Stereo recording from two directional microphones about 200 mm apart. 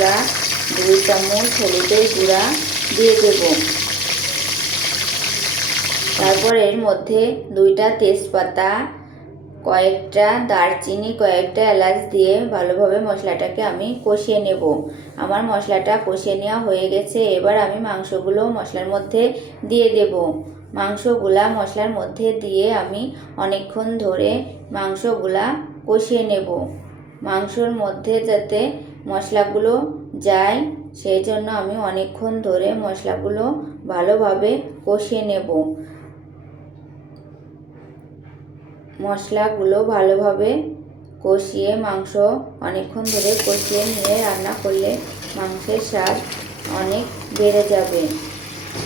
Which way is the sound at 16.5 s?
20° right (ahead or behind).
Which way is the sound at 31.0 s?
20° right (ahead or behind).